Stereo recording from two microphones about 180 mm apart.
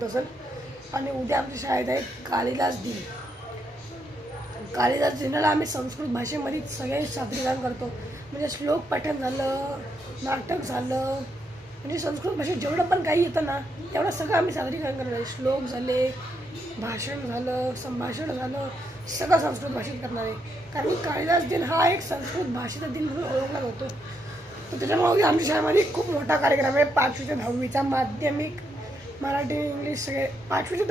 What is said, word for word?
असेल आणि उद्या आमच्या शाळेत आहे कालिदास दिन. कालिदास दिनाला आम्ही संस्कृत भाषेमध्ये सगळे सादरीकरण करतो. म्हणजे श्लोक पठण झालं, नाटक झालं, म्हणजे संस्कृत भाषेत जेवढं पण काही येतं ना तेवढं सगळं आम्ही सादरीकरण करणार आहे. श्लोक झाले, भाषण झालं, संभाषण झालं, सगळं संस्कृत भाषेत करणार आहे. कारण कालिदास दिन हा एक संस्कृत भाषेचा दिन म्हणून ओळखला जातो. तर त्याच्यामुळे आमच्या शाळेमध्ये खूप मोठा कार्यक्रम आहे. पाचवी ते दहावीचा माध्यमिक, मराठी, इंग्लिश सगळे पाचवी ते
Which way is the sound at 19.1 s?
20° right (ahead or behind).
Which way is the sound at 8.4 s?
20° right (ahead or behind).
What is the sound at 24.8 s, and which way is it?
A woman's voice, 15° right (ahead or behind).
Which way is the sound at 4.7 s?
20° right (ahead or behind).